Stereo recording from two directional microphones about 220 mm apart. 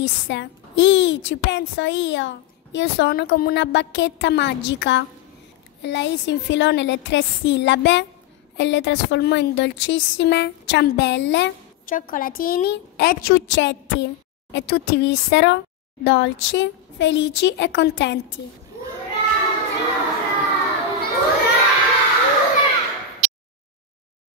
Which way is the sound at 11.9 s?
40° left (ahead or behind).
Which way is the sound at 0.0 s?
55° left (ahead or behind).